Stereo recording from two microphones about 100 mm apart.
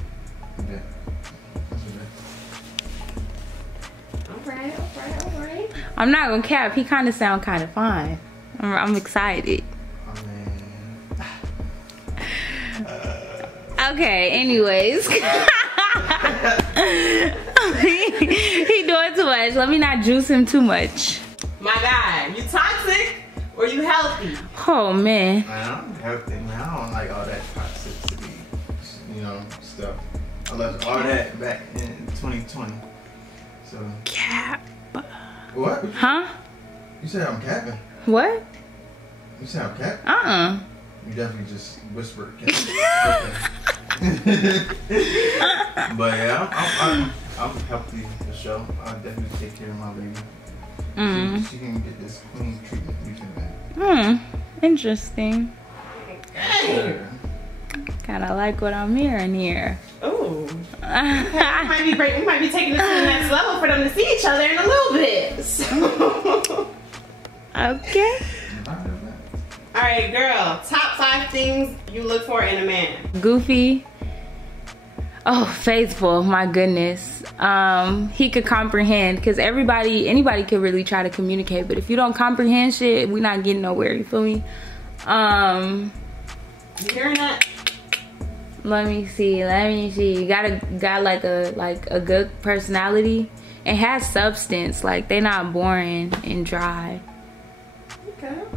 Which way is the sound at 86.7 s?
10° right (ahead or behind).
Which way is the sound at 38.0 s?
10° right (ahead or behind).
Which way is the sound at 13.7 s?
10° right (ahead or behind).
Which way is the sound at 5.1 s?
5° right (ahead or behind).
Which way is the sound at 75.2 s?
10° right (ahead or behind).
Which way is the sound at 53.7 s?
10° right (ahead or behind).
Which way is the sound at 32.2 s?
5° left (ahead or behind).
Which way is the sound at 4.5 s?
Centre (ahead or behind).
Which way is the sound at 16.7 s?
15° right (ahead or behind).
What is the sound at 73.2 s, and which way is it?
A woman's voice, 10° right (ahead or behind).